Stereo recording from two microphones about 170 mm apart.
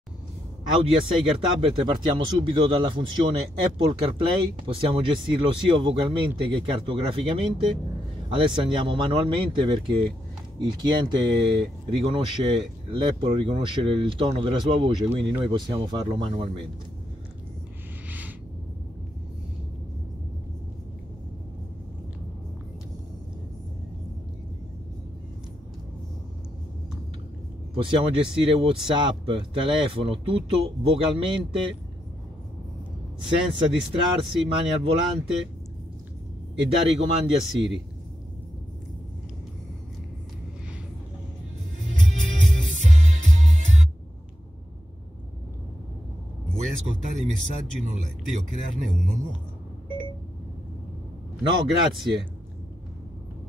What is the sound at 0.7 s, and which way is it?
Speech, 30° right (ahead or behind).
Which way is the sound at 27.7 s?
30° right (ahead or behind).